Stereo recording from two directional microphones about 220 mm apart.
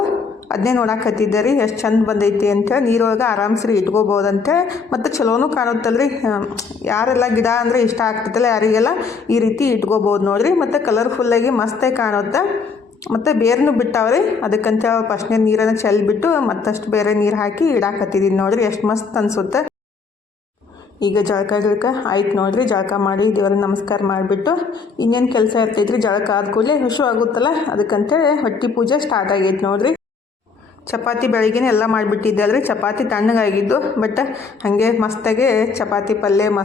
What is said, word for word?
ಅದನ್ನೇ ನೋಡಕ್ಕೆ ಹತ್ತಿದ್ದೆ ಎಷ್ಟು ಚಂದ ಬಂದೈತಿ ಅಂತ. ನೀರೊಳಗೆ ಆರಾಮ್ಸರಿ ಇಟ್ಕೋಬೋದಂತೆ ಮತ್ತು ಚಲೋನು ಕಾಣುತ್ತಲ್ರಿ. ಯಾರೆಲ್ಲ ಗಿಡ ಅಂದರೆ ಇಷ್ಟ ಆಗ್ತೈತಲ್ಲ ಯಾರಿಗೆಲ್ಲ ಈ ರೀತಿ ಇಟ್ಕೋಬೋದು ನೋಡಿರಿ. ಮತ್ತು ಕಲರ್ಫುಲ್ಲಾಗಿ ಮಸ್ತಾಗಿ ಕಾಣುತ್ತೆ. ಮತ್ತು ಬೇರನ್ನು ಬಿಟ್ಟಾವ್ರಿ, ಅದಕ್ಕಂತ ಫಸ್ಟ್ನೇ ನೀರನ್ನು ಚೆಲ್ಬಿಟ್ಟು ಮತ್ತಷ್ಟು ಬೇರೆ ನೀರು ಹಾಕಿ ಇಡಾಕತ್ತಿದ್ದೀನಿ ನೋಡಿರಿ. ಎಷ್ಟು ಮಸ್ತ್ ಅನಿಸುತ್ತೆ. ಈಗ ಜಳಕ ಗಿಳಕ ಆಯ್ತು ನೋಡಿರಿ. ಜಳಕ ಮಾಡಿ ದೇವ್ರಿಗೆ ನಮಸ್ಕಾರ ಮಾಡಿಬಿಟ್ಟು ಇನ್ನೇನು ಕೆಲಸ ಇರ್ತೈತ್ರಿ. ಜಳಕ ಆದ ಕೂಡಲೇ ಹಸು ಆಗುತ್ತಲ್ಲ, ಅದಕ್ಕಂತೇಳಿ ಹೊಟ್ಟೆ ಪೂಜೆ ಸ್ಟಾರ್ಟ್ ಆಗೈತೆ ನೋಡಿರಿ. ಚಪಾತಿ ಬೆಳಗ್ಗೆನೇ ಎಲ್ಲ ಮಾಡಿಬಿಟ್ಟಿದ್ದೆ ಅಲ್ರಿ. ಚಪಾತಿ ತಣ್ಣಗಾಗಿದ್ದು, ಬಟ್ ಹಾಗೆ ಮಸ್ತಾಗೆ ಚಪಾತಿ ಪಲ್ಯ ಮಸ್ತ್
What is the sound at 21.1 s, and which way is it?
A woman's voice, 20° left (ahead or behind).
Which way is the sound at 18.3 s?
10° left (ahead or behind).